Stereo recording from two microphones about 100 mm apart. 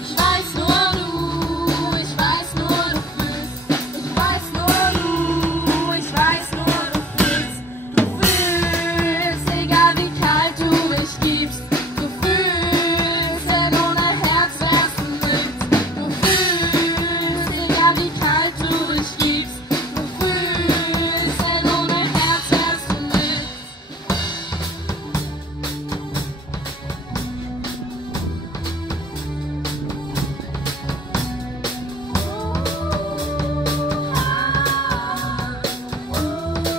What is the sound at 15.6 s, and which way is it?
Music, 25° left (ahead or behind).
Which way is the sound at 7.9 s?
10° left (ahead or behind).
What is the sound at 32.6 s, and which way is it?
Music, 30° left (ahead or behind).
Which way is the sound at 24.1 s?
45° left (ahead or behind).